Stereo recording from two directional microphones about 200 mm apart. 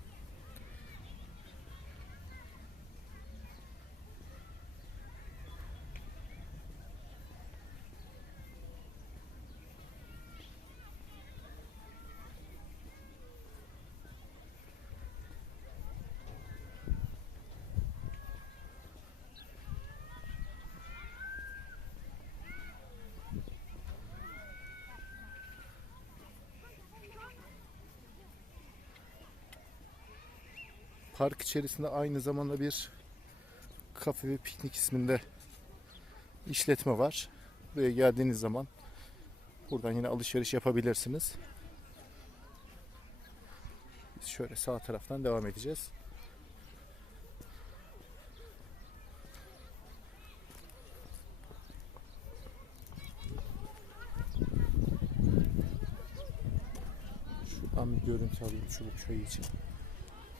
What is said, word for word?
Park içerisinde aynı zamanda bir kafe ve piknik isminde işletme var. Buraya geldiğiniz zaman buradan yine alışveriş yapabilirsiniz. Biz şöyle sağ taraftan devam edeceğiz. Şuradan bir görüntü alayım çubuk çayı için.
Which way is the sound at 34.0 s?
5° right (ahead or behind).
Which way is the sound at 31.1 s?
Centre (ahead or behind).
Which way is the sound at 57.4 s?
25° right (ahead or behind).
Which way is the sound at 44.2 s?
Centre (ahead or behind).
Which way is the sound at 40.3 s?
Centre (ahead or behind).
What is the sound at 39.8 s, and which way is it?
Speech, centre (ahead or behind).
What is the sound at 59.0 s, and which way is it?
Speech, centre (ahead or behind).